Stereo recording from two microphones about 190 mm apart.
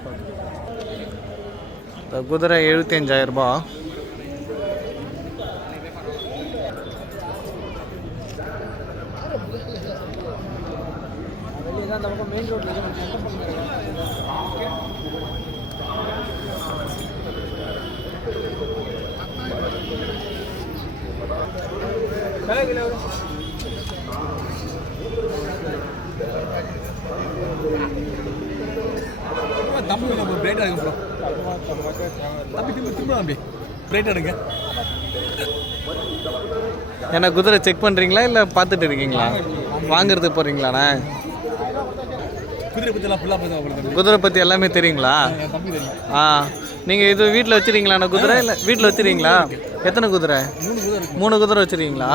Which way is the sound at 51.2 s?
20° left (ahead or behind).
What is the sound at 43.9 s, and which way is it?
Speech, 20° left (ahead or behind).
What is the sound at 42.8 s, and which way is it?
A man's voice, 60° left (ahead or behind).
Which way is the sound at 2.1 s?
15° left (ahead or behind).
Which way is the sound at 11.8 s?
30° left (ahead or behind).